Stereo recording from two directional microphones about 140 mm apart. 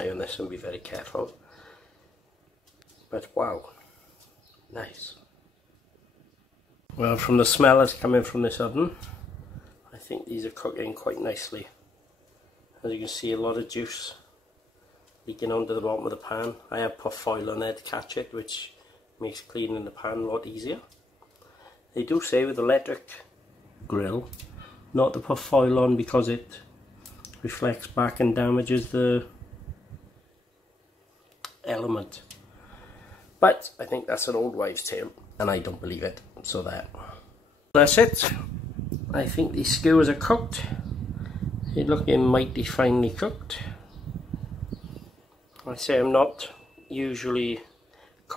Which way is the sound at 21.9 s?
20° left (ahead or behind).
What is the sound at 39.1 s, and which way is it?
Speech, 5° left (ahead or behind).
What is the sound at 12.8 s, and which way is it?
Speech, 30° left (ahead or behind).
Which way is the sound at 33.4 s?
15° left (ahead or behind).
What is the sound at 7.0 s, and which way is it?
Speech, 15° left (ahead or behind).